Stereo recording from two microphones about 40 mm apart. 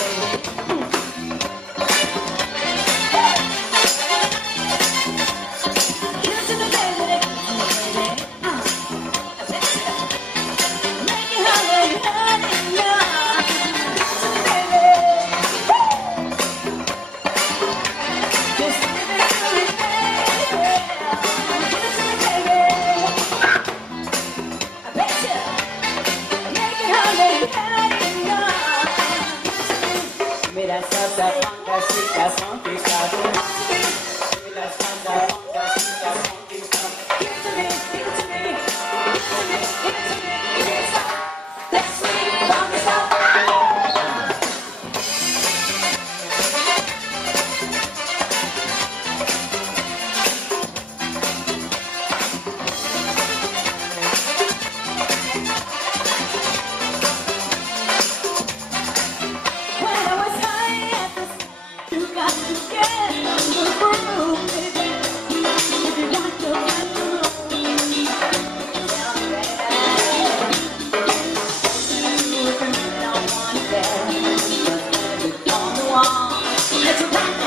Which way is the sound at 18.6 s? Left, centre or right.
Left.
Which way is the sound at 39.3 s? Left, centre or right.
Centre.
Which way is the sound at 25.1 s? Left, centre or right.
Left.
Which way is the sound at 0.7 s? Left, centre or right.
Centre.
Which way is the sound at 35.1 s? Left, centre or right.
Left.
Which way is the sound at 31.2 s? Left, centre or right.
Left.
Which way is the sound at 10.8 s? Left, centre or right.
Left.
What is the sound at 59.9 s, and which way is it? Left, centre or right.
Music, left.